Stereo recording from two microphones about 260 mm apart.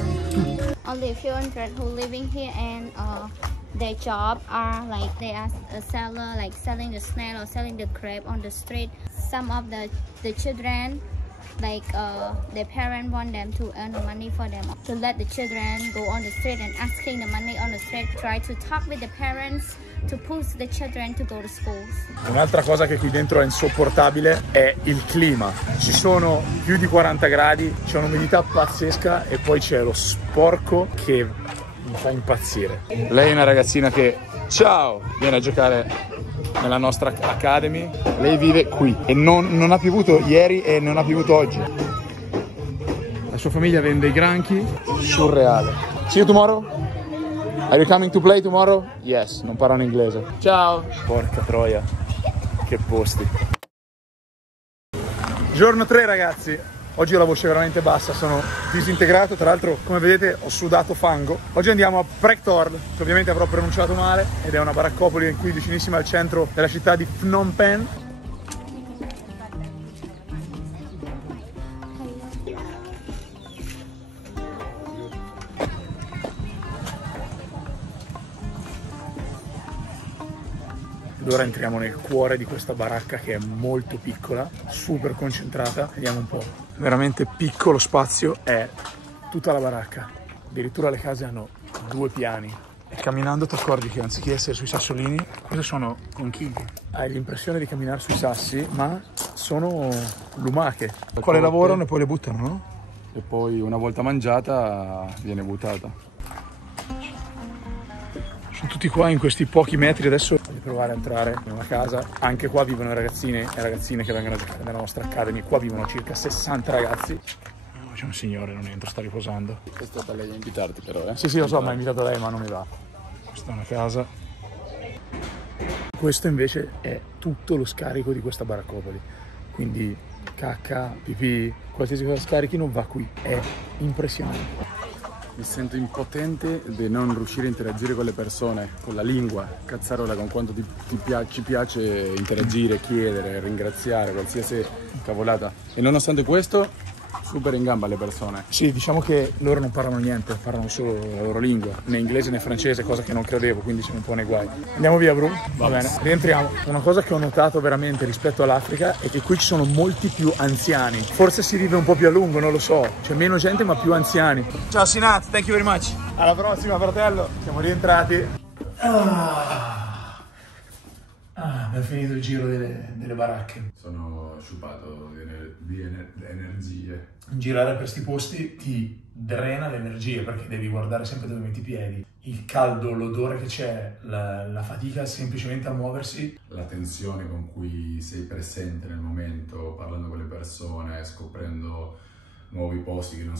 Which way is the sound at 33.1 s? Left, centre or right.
Centre.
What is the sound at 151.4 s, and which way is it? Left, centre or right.
Speech, centre.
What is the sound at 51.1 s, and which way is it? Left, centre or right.
A man's voice, centre.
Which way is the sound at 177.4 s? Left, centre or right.
Centre.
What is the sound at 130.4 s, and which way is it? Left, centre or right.
Speech, centre.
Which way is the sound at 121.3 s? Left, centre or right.
Centre.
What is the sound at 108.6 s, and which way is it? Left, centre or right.
Speech, centre.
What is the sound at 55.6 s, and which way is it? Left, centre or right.
A man's voice, centre.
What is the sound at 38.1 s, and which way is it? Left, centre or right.
Speech, left.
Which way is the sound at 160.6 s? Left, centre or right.
Centre.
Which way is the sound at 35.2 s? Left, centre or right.
Centre.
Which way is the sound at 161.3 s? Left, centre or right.
Left.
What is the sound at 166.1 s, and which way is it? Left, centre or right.
Speech, left.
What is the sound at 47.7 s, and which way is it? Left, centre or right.
A man's voice, centre.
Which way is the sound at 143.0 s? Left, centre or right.
Centre.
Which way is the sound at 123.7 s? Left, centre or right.
Centre.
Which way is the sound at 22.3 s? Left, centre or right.
Centre.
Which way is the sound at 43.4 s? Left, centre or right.
Centre.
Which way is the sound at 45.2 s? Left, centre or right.
Centre.